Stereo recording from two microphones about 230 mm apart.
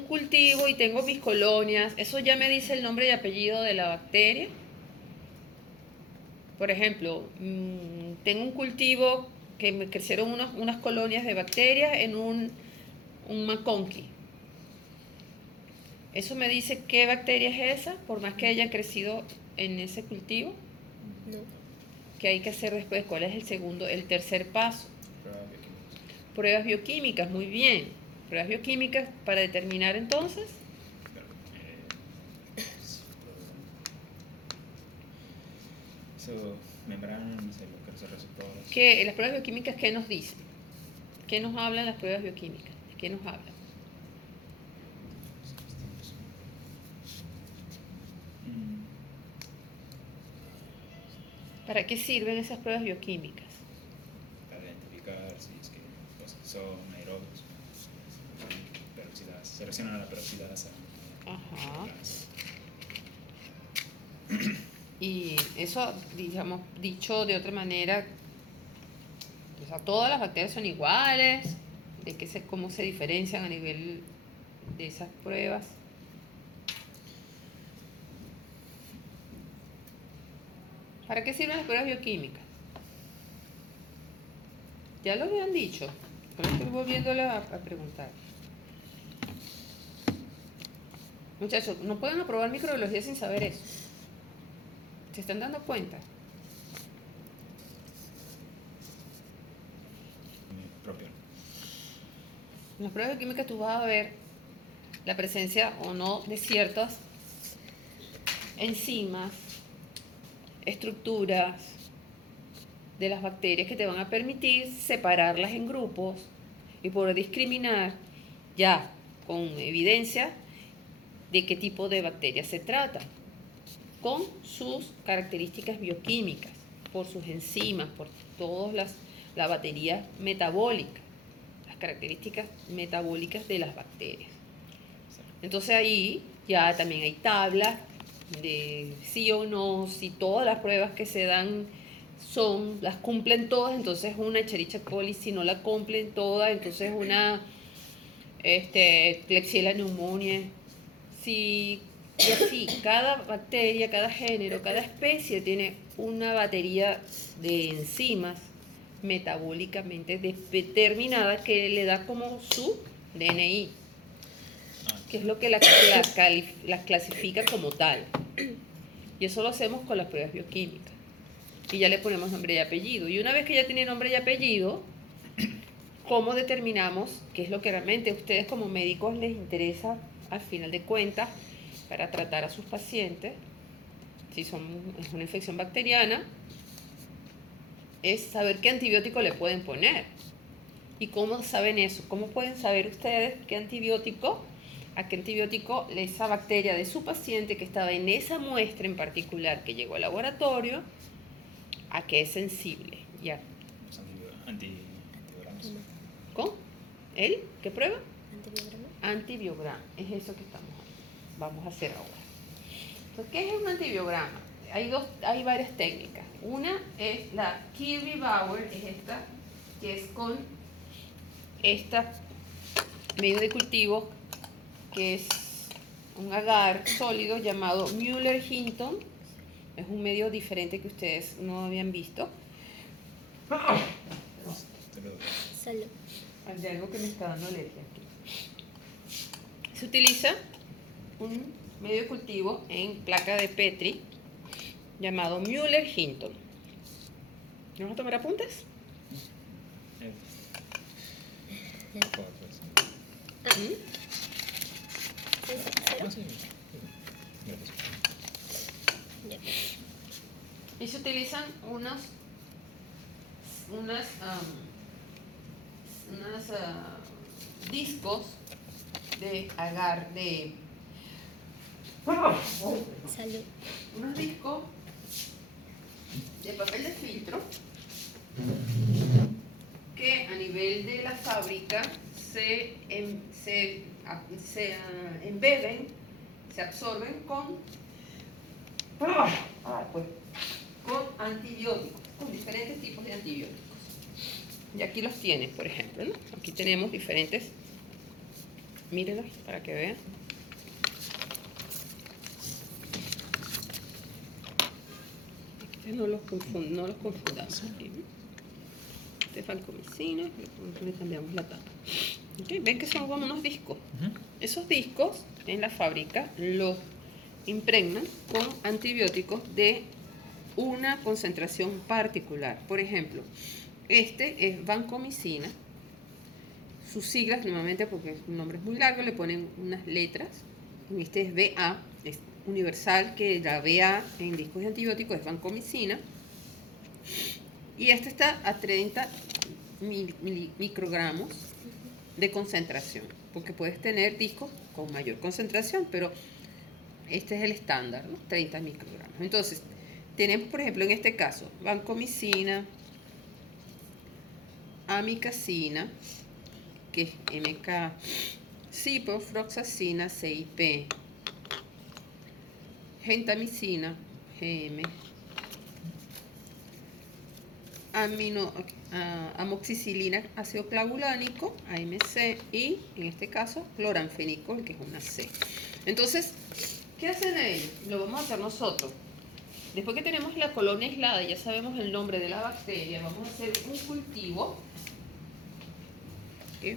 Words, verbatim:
cultivo y tengo mis colonias, eso ya me dice el nombre y apellido de la bacteria. Por ejemplo, mmm, tengo un cultivo que me crecieron unos, unas colonias de bacterias en un, un maconqui. ¿Eso me dice qué bacteria es esa, por más que haya crecido en ese cultivo? No. ¿Qué hay que hacer después? ¿Cuál es el segundo, el tercer paso? Pruebas bioquímicas. Pruebas bioquímicas, muy bien. Pruebas bioquímicas para determinar entonces. Eso, membranas, no sé, lo que se receptores. ¿Qué, las pruebas bioquímicas qué nos dicen? ¿Qué nos hablan las pruebas bioquímicas? ¿De qué nos hablan? ¿Para qué sirven esas pruebas bioquímicas? Para identificar si es que pues, son aerobios, peroxidasa, se relacionan a la peroxidasa. Ajá. Y eso, digamos, dicho de otra manera, o sea, todas las bacterias son iguales, de qué se, cómo se diferencian a nivel de esas pruebas. ¿Para qué sirven las pruebas bioquímicas? Ya lo habían dicho, pero estoy volviéndola a, a preguntar. Muchachos, no pueden aprobar microbiología sin saber eso. ¿Se están dando cuenta? Propio. En las pruebas bioquímicas tú vas a ver la presencia o no de ciertas enzimas, estructuras de las bacterias que te van a permitir separarlas en grupos y poder discriminar ya con evidencia de qué tipo de bacterias se trata, con sus características bioquímicas, por sus enzimas, por todas las la batería metabólica, las características metabólicas de las bacterias. Entonces ahí ya también hay tablas de sí o no, si todas las pruebas que se dan son, las cumplen todas, entonces una Escherichia coli, si no la cumplen todas, entonces una este, Klebsiella pneumoniae, si, y así, cada bacteria, cada género, cada especie tiene una batería de enzimas metabólicamente determinada que le da como su D N I, que es lo que la, la, la clasifica como tal. Y eso lo hacemos con las pruebas bioquímicas. Y ya le ponemos nombre y apellido. Y una vez que ya tiene nombre y apellido, ¿cómo determinamos qué es lo que realmente a ustedes como médicos les interesa al final de cuentas para tratar a sus pacientes? Si son, es una infección bacteriana, es saber qué antibiótico le pueden poner. ¿Y cómo saben eso? ¿Cómo pueden saber ustedes qué antibiótico, a qué antibiótico esa bacteria de su paciente que estaba en esa muestra en particular que llegó al laboratorio ¿A qué es sensible? Ya. Antibiogramas. ¿Con? ¿Él? ¿Qué prueba? Antibiograma. Antibiograma. Es eso que estamos vamos a hacer ahora. Entonces, ¿qué es un antibiograma? Hay, dos, hay varias técnicas. Una es la Kirby-Bauer, es esta, que es con esta medio de cultivo, que es un agar sólido llamado Müller-Hinton. Es un medio diferente que ustedes no habían visto. Salud. Hay algo que me está dando alergia aquí. Se utiliza un medio de cultivo en placa de Petri llamado Müller-Hinton. ¿Vamos a tomar apuntes? ¿Mm? Y se utilizan unas unas um, unas uh, discos de agar de Salud. unos discos de papel de filtro que a nivel de la fábrica se, em, se, se uh, embeben, se absorben con, ah, pues, con antibióticos, con diferentes tipos de antibióticos. Y aquí los tienen, por ejemplo, ¿no? Aquí tenemos diferentes, mírenlos para que vean. No los, confund, no los confundamos aquí, ¿no? Este es vancomicina, le cambiamos la tapa. Okay, ven que son como unos discos. Uh-huh. Esos discos en la fábrica los impregnan con antibióticos de una concentración particular. Por ejemplo, este es vancomicina. Sus siglas, nuevamente porque el nombre es muy largo, le ponen unas letras. Este es B A, es universal, que la B A en discos de antibióticos es vancomicina. Y este está a treinta mil, mil, microgramos de concentración, porque puedes tener discos con mayor concentración, pero este es el estándar, ¿no? treinta microgramos. Entonces, tenemos, por ejemplo, en este caso, vancomicina, amicacina, que es M K, ciprofloxacina, C I P, gentamicina, G M, amino, uh, amoxicilina, ácido clavulánico, A M C, y en este caso cloranfenicol, que es una C. Entonces, ¿qué hacen ellos? Lo vamos a hacer nosotros. Después que tenemos la colonia aislada, ya sabemos el nombre de la bacteria, vamos a hacer un cultivo. ¿Okay?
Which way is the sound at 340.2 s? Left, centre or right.
Centre.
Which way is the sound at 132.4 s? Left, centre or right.
Right.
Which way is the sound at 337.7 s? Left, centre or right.
Centre.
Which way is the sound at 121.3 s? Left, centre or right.
Right.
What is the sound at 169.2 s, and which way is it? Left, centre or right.
Speech, right.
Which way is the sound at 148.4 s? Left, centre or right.
Right.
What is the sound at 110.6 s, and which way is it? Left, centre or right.
A woman's voice, right.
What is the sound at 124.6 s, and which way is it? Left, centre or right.
Speech, right.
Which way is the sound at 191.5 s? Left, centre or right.
Right.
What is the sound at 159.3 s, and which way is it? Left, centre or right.
Speech, right.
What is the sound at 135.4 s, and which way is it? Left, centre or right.
Speech, right.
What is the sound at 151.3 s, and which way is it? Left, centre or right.
A woman's voice, right.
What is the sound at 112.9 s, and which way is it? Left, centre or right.
A woman's voice, right.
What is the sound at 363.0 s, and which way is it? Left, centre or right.
A woman's voice, centre.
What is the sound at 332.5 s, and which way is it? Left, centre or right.
Speech, centre.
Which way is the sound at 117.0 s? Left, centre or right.
Right.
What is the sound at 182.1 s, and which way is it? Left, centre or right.
A woman's voice, right.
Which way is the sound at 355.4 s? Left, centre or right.
Centre.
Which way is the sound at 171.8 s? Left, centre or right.
Right.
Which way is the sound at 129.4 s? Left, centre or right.
Right.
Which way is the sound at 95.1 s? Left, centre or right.
Centre.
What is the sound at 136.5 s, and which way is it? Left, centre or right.
A woman's voice, right.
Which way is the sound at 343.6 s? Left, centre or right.
Centre.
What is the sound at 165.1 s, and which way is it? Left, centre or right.
Speech, right.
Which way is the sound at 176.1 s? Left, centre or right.
Right.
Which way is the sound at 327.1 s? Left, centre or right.
Centre.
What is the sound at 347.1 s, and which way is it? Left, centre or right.
A woman's voice, centre.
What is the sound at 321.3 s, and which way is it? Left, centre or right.
Speech, centre.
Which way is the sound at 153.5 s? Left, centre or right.
Right.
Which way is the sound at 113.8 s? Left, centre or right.
Right.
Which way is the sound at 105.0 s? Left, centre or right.
Right.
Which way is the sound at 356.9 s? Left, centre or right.
Centre.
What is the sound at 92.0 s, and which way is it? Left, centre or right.
A woman's voice, centre.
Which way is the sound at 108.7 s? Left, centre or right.
Right.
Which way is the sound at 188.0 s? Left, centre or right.
Right.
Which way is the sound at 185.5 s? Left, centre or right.
Right.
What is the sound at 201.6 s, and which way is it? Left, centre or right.
A woman's voice, right.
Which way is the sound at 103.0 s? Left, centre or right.
Centre.